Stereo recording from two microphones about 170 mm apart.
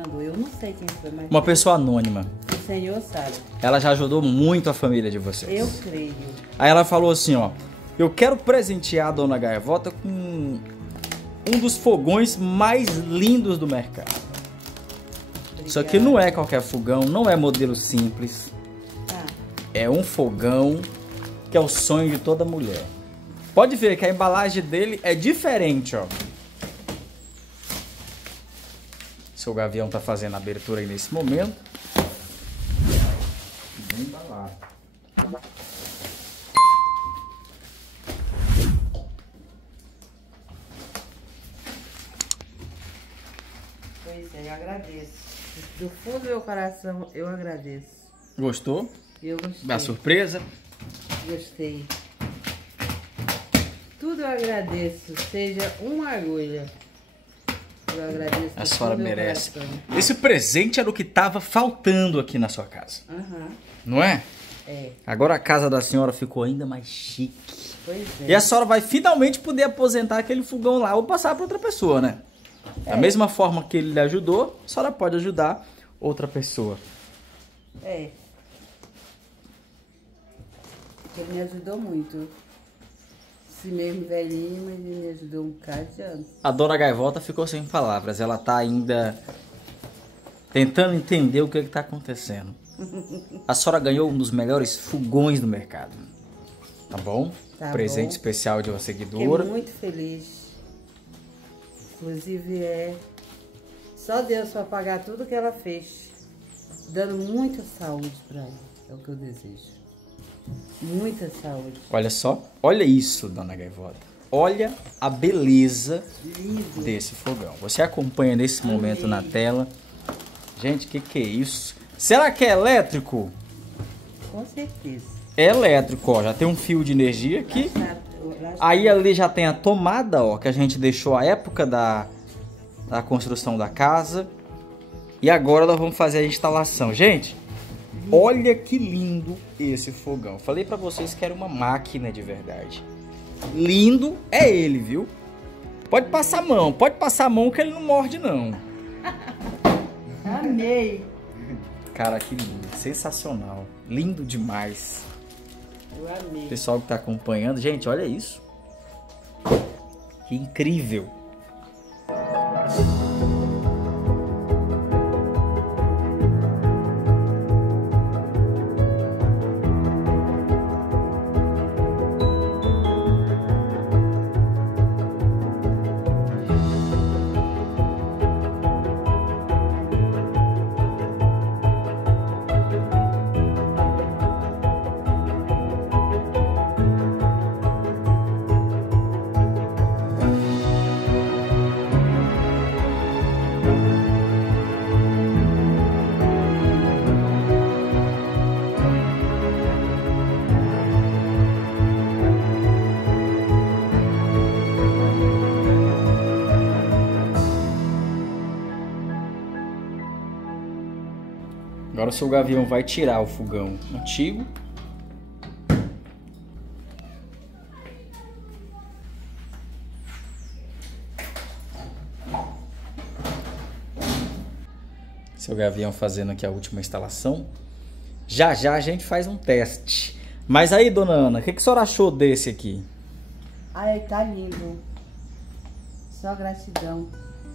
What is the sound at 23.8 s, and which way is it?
Speech, 5° left (ahead or behind).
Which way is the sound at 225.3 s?
Centre (ahead or behind).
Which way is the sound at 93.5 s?
Centre (ahead or behind).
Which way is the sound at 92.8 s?
15° right (ahead or behind).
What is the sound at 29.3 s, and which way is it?
Speech, centre (ahead or behind).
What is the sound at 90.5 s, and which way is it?
Speech, centre (ahead or behind).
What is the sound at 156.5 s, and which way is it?
Speech, 5° left (ahead or behind).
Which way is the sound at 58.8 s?
5° left (ahead or behind).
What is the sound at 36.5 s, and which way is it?
Music, centre (ahead or behind).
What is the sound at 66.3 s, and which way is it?
Speech, centre (ahead or behind).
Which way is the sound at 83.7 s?
20° right (ahead or behind).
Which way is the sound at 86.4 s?
Centre (ahead or behind).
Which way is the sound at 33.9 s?
Centre (ahead or behind).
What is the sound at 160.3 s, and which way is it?
A woman's voice, 5° right (ahead or behind).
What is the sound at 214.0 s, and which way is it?
Speech, centre (ahead or behind).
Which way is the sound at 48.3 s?
Centre (ahead or behind).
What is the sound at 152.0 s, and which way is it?
A woman's voice, 5° right (ahead or behind).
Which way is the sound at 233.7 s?
20° right (ahead or behind).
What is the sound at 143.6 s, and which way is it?
A woman's voice, centre (ahead or behind).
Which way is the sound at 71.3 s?
Centre (ahead or behind).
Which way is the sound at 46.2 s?
10° right (ahead or behind).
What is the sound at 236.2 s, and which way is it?
A woman's voice, 20° right (ahead or behind).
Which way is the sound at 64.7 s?
20° right (ahead or behind).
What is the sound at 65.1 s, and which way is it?
Speech, 5° right (ahead or behind).